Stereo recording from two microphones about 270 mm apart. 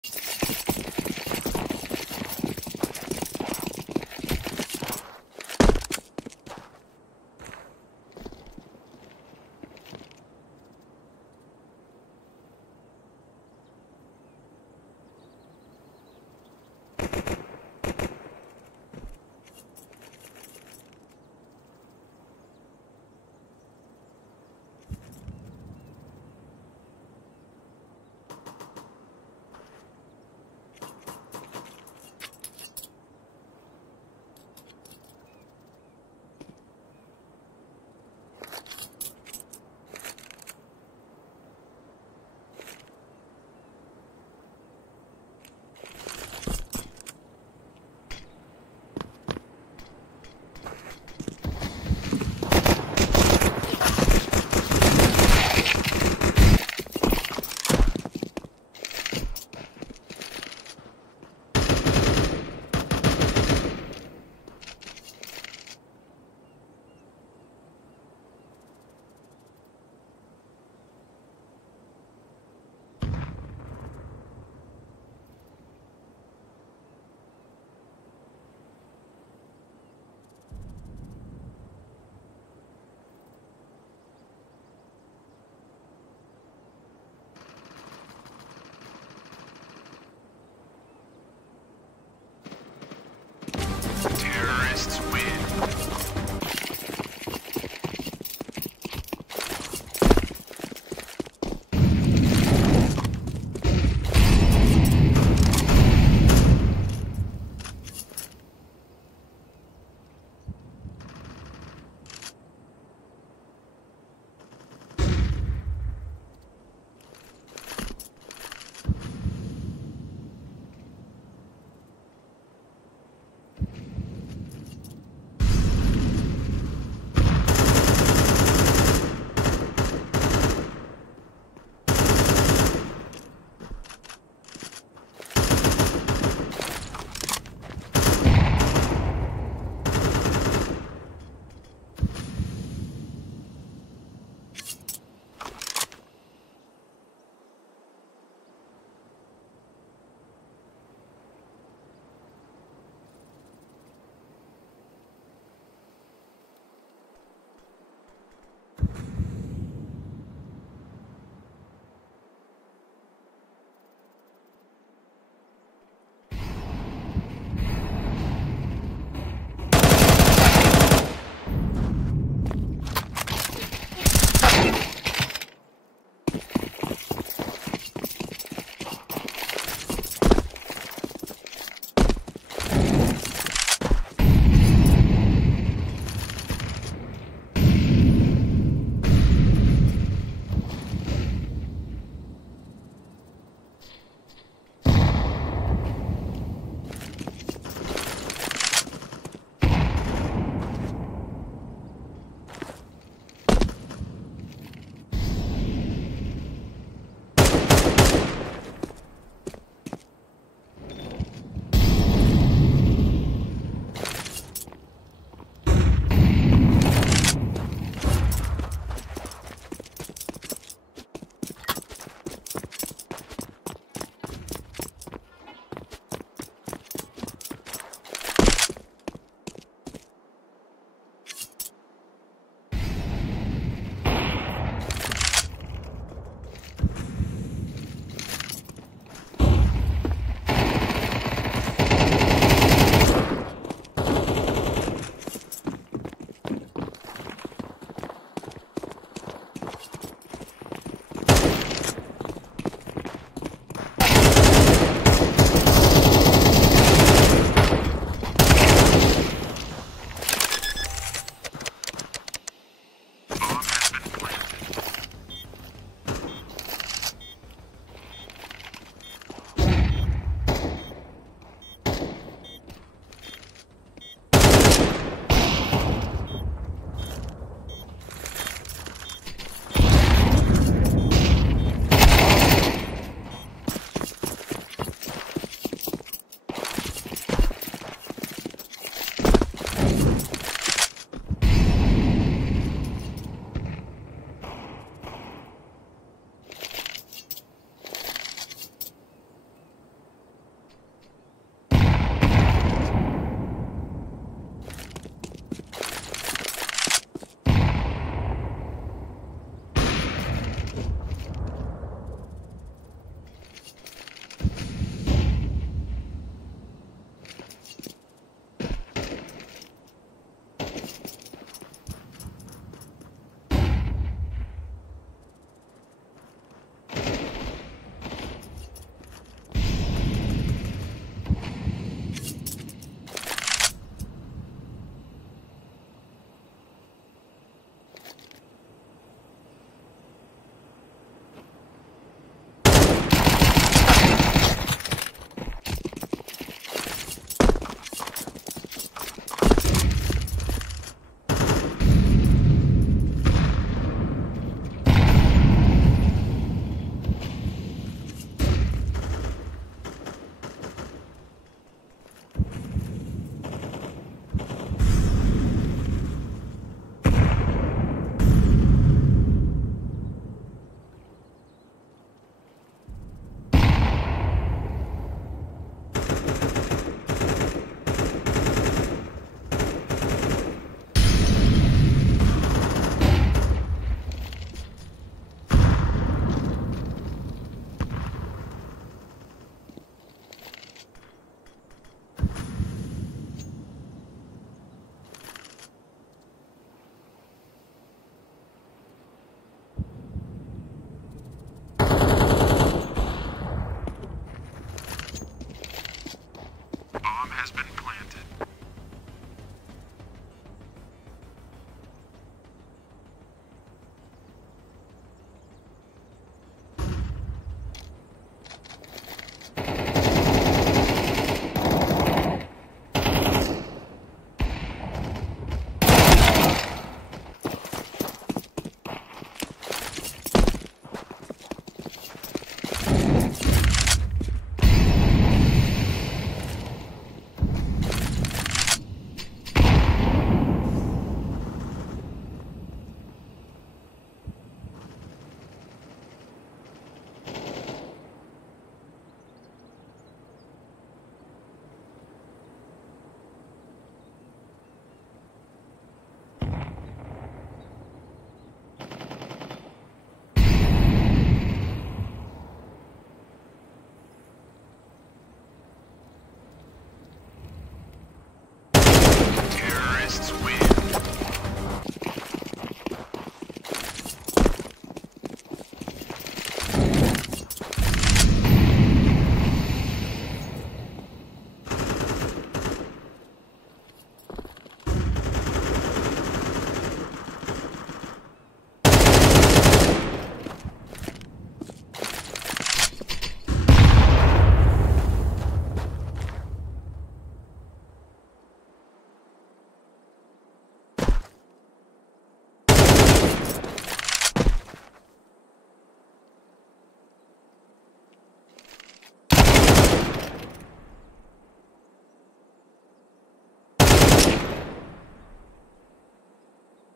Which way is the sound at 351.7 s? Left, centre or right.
Left.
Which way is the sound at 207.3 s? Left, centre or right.
Centre.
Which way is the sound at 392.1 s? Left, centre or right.
Left.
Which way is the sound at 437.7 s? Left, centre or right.
Centre.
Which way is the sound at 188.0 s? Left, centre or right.
Left.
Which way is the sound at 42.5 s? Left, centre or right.
Right.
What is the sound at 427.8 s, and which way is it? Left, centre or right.
Clip-clop, centre.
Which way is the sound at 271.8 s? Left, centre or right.
Centre.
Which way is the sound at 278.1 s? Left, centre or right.
Right.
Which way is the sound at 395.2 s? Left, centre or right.
Left.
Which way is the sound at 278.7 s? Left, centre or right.
Right.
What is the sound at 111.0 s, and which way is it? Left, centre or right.
Machine gun, left.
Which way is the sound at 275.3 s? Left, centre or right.
Centre.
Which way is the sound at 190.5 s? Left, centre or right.
Centre.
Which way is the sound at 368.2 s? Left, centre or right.
Left.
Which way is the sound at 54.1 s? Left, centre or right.
Left.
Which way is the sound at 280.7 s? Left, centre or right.
Right.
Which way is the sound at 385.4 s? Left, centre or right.
Left.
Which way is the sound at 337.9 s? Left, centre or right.
Centre.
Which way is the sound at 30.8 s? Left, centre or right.
Left.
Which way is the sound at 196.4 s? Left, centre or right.
Centre.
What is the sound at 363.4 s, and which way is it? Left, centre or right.
Machine gun, left.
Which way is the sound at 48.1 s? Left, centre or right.
Left.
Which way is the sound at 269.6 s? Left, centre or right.
Centre.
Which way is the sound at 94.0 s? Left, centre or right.
Centre.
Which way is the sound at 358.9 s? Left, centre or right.
Left.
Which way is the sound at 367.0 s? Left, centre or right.
Left.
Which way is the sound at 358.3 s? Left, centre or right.
Left.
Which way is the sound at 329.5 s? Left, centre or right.
Left.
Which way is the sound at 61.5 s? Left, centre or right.
Left.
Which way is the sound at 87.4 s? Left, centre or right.
Left.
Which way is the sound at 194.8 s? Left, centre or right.
Centre.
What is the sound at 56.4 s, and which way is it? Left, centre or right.
Clip-clop, centre.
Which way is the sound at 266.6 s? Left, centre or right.
Centre.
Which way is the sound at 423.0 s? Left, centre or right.
Centre.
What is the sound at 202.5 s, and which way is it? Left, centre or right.
Walk, centre.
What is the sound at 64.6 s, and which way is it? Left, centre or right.
Coin, left.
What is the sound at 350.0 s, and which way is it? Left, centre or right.
Fusillade, left.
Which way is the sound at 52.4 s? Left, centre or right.
Centre.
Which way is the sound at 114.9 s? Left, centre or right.
Left.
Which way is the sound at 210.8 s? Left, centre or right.
Left.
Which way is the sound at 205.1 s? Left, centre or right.
Centre.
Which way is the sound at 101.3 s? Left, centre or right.
Centre.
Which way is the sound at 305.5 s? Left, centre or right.
Centre.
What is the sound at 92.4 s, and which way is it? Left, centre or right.
Clip-clop, left.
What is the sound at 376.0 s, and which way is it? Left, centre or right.
Machine gun, left.